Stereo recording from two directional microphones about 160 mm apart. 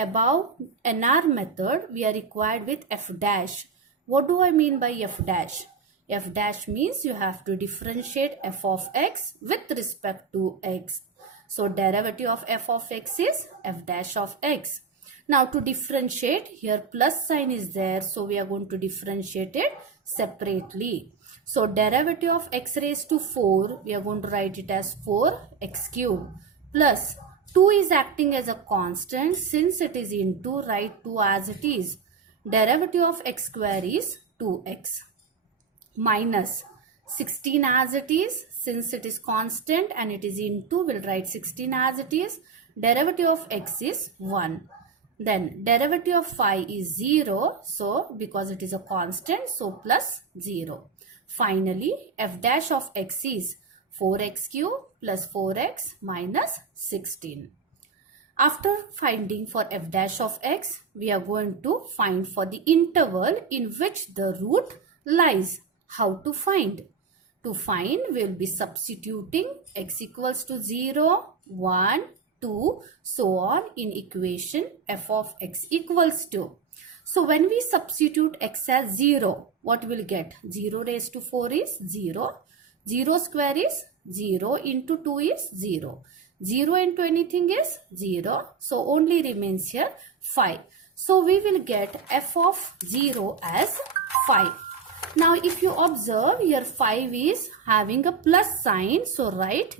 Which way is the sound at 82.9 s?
55° right (ahead or behind).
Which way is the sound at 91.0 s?
55° right (ahead or behind).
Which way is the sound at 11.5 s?
55° right (ahead or behind).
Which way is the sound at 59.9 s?
55° right (ahead or behind).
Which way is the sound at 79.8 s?
55° right (ahead or behind).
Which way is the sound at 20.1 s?
55° right (ahead or behind).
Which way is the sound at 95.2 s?
50° right (ahead or behind).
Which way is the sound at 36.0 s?
55° right (ahead or behind).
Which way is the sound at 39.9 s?
55° right (ahead or behind).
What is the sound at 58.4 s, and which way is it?
A woman's voice, 55° right (ahead or behind).